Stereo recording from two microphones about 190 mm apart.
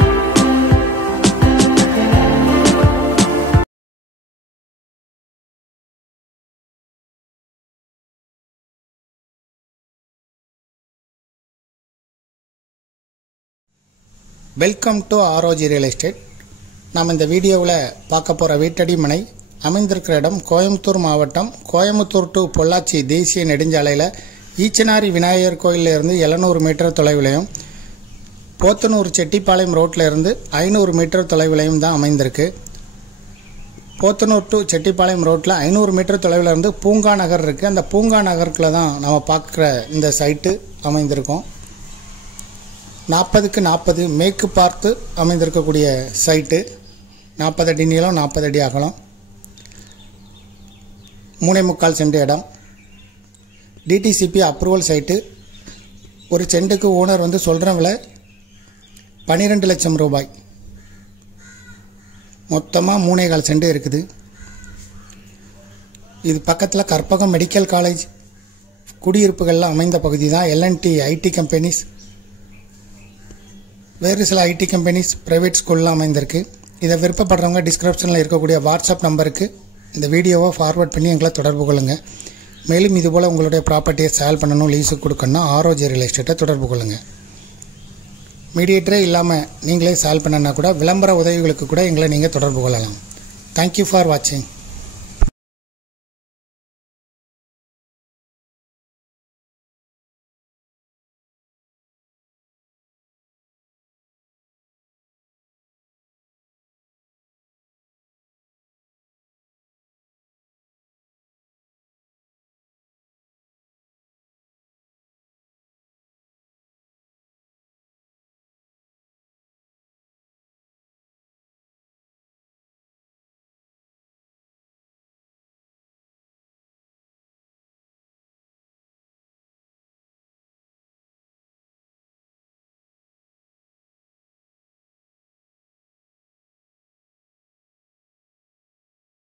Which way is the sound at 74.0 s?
45° right (ahead or behind).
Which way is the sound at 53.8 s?
45° right (ahead or behind).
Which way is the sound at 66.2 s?
45° right (ahead or behind).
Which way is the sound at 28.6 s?
50° right (ahead or behind).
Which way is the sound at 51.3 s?
45° right (ahead or behind).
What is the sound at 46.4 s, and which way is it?
Speech, 45° right (ahead or behind).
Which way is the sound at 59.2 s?
50° right (ahead or behind).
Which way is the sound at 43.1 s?
45° right (ahead or behind).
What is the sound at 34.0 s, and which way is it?
Speech, 50° right (ahead or behind).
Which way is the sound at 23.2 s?
50° right (ahead or behind).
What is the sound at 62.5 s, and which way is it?
Speech, 45° right (ahead or behind).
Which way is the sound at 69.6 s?
45° right (ahead or behind).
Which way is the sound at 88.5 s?
50° right (ahead or behind).